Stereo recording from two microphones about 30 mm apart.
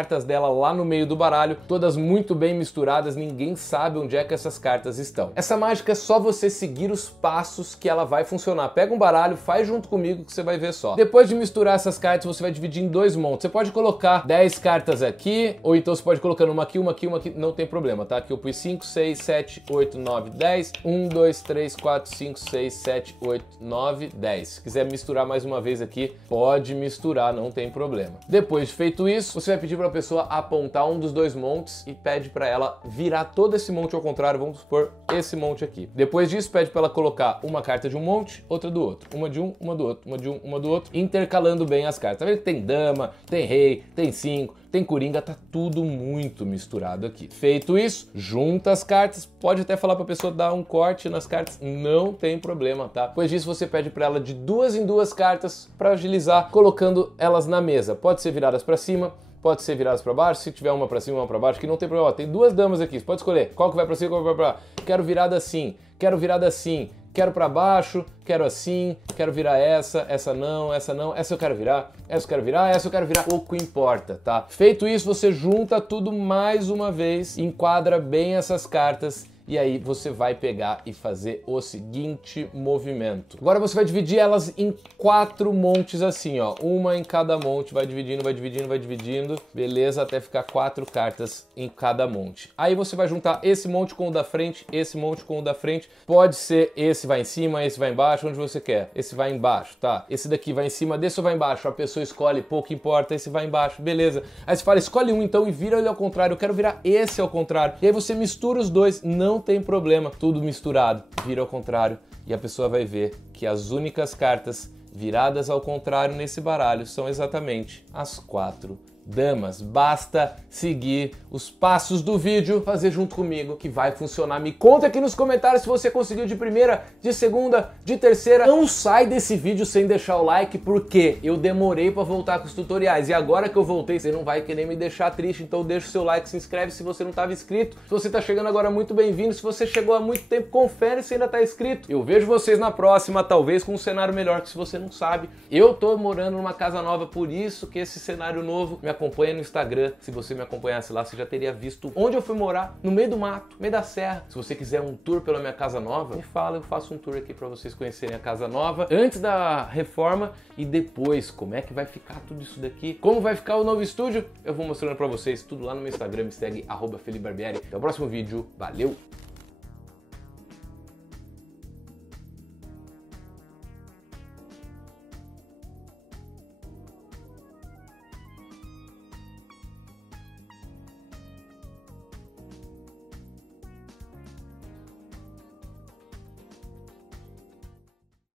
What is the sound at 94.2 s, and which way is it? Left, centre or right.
Speech, centre.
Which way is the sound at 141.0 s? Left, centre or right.
Centre.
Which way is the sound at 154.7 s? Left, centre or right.
Centre.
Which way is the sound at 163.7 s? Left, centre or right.
Centre.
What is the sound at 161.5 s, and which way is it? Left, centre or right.
Speech, left.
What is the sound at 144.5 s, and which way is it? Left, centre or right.
Speech, centre.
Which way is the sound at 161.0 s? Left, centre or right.
Centre.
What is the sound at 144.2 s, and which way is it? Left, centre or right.
Speech, left.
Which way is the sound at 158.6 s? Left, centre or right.
Left.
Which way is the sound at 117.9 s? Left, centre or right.
Centre.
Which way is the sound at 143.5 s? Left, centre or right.
Left.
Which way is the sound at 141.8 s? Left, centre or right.
Centre.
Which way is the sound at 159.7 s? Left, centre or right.
Centre.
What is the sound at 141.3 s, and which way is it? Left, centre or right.
Speech, left.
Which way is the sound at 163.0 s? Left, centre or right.
Centre.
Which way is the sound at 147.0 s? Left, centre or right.
Centre.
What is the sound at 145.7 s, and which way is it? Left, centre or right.
Speech, left.